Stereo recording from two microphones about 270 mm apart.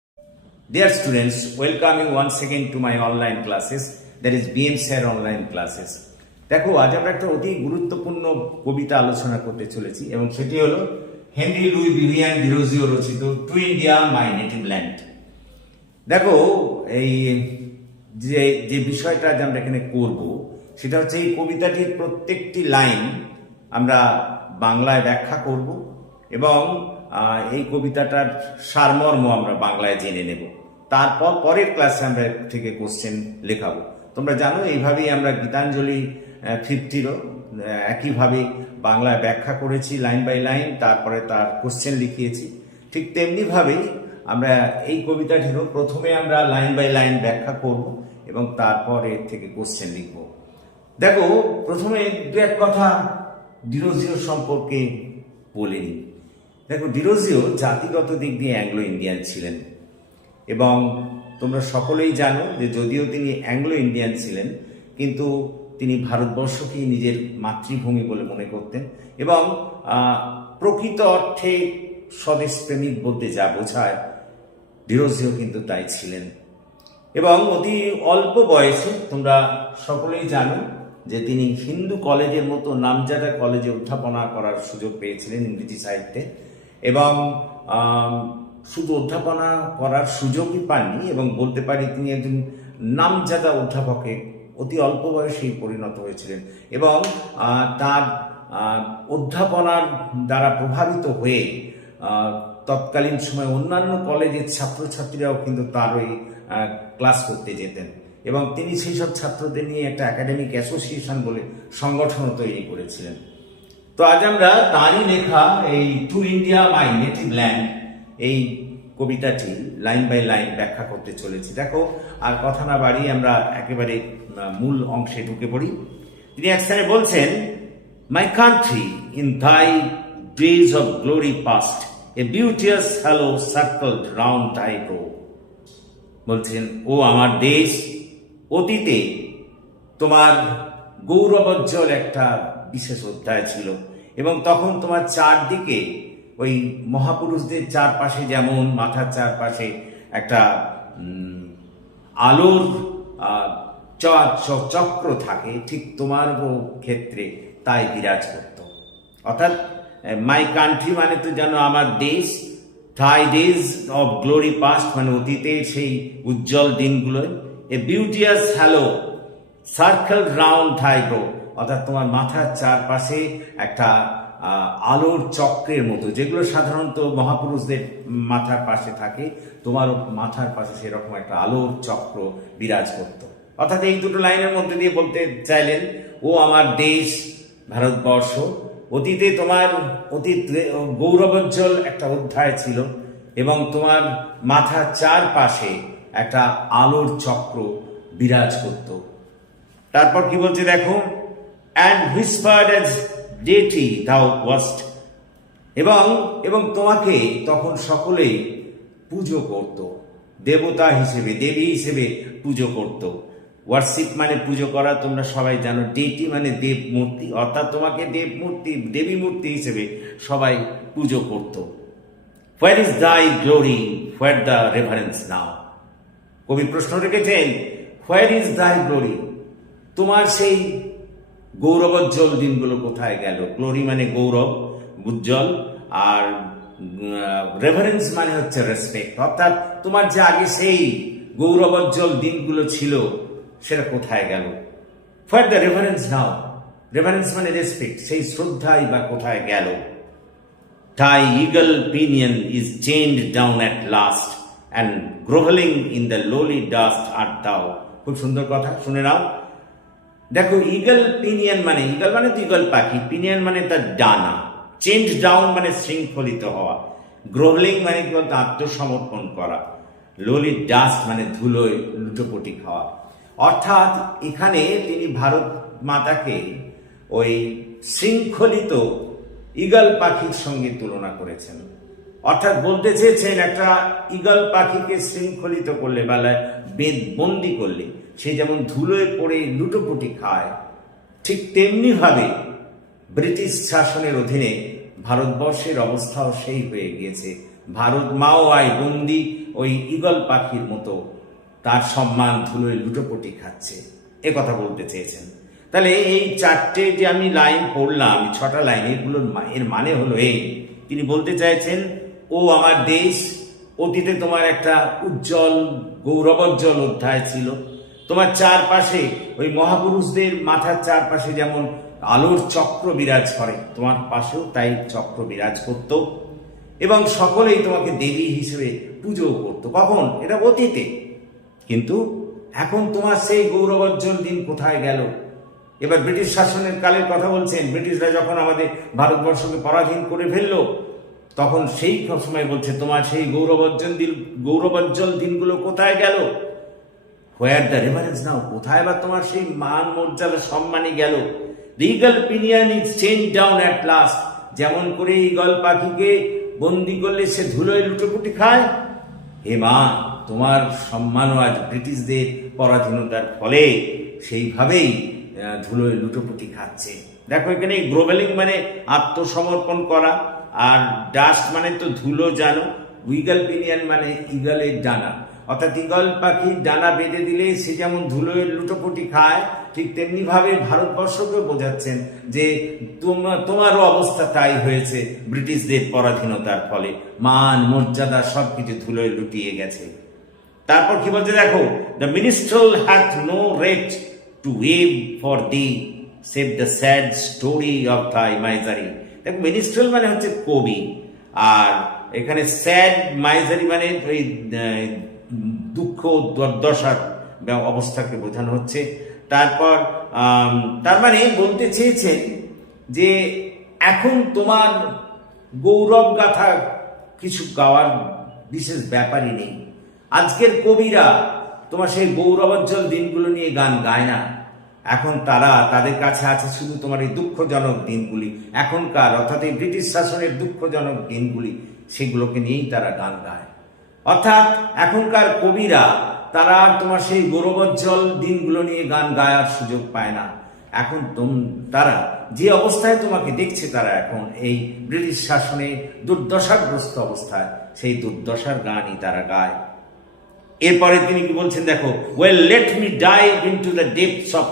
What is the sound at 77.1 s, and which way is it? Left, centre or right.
A man's voice, centre.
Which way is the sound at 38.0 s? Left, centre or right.
Centre.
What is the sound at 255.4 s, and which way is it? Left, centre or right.
A man's voice, centre.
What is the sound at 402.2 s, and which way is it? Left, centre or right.
A man's voice, centre.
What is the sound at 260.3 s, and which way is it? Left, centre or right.
A man's voice, centre.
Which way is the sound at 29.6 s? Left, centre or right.
Centre.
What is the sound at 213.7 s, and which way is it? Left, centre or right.
A man's voice, centre.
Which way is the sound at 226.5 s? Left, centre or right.
Centre.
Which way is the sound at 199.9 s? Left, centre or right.
Centre.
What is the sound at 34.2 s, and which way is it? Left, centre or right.
A man's voice, centre.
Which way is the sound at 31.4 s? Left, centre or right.
Centre.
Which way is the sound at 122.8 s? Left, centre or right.
Centre.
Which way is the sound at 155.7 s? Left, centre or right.
Centre.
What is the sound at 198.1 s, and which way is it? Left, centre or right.
A man's voice, centre.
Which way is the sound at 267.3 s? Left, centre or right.
Centre.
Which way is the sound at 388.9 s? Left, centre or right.
Left.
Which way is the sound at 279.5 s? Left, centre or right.
Centre.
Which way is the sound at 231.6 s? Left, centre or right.
Centre.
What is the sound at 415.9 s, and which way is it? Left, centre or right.
A man's voice, centre.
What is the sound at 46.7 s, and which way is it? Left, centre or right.
A man's voice, centre.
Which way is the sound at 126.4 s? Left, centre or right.
Centre.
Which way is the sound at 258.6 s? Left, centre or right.
Centre.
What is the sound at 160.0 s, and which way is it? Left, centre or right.
A man's voice, centre.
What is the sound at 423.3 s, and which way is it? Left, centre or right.
A man's voice, centre.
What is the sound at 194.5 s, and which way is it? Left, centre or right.
A man's voice, centre.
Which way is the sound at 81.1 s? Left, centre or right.
Centre.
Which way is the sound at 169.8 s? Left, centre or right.
Centre.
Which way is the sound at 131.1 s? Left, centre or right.
Centre.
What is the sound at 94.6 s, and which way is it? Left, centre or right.
A man's voice, centre.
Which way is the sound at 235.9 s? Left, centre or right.
Centre.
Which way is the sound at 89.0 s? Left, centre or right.
Centre.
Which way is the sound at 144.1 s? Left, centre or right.
Centre.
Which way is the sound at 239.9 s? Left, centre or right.
Centre.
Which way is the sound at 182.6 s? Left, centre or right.
Centre.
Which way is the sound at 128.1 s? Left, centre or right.
Centre.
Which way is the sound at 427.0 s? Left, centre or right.
Centre.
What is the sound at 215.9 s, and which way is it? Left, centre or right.
A man's voice, centre.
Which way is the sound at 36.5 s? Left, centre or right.
Centre.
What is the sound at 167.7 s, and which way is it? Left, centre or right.
A man's voice, centre.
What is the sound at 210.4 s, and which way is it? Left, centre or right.
A man's voice, centre.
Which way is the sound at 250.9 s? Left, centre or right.
Centre.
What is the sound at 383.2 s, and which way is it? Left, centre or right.
A man's voice, centre.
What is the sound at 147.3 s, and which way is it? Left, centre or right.
A man's voice, centre.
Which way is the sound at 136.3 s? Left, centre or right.
Centre.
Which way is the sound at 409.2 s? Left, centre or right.
Centre.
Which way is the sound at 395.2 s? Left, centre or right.
Centre.